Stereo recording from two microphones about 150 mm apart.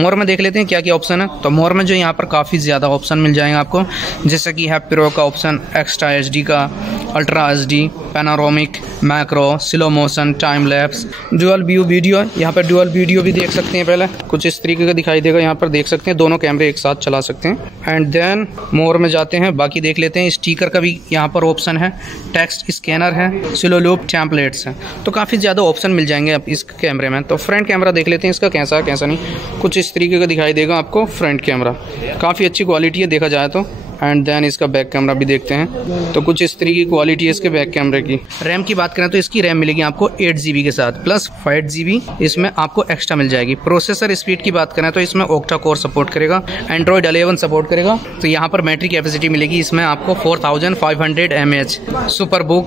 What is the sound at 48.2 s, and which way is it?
A man's voice, 5° right (ahead or behind).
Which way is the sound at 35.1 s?
5° right (ahead or behind).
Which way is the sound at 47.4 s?
20° right (ahead or behind).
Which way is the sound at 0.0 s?
5° right (ahead or behind).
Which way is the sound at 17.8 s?
10° right (ahead or behind).